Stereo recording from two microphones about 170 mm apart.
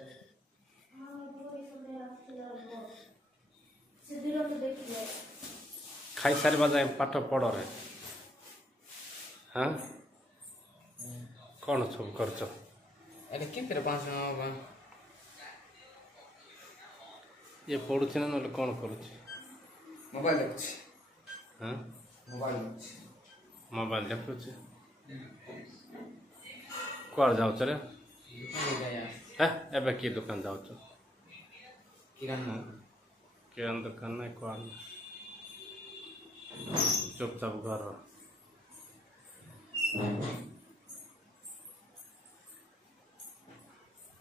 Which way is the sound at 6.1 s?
Centre (ahead or behind).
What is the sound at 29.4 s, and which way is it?
A man's voice, centre (ahead or behind).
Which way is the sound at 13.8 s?
65° left (ahead or behind).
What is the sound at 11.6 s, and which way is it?
Speech, 5° right (ahead or behind).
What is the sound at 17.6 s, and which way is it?
Speech, centre (ahead or behind).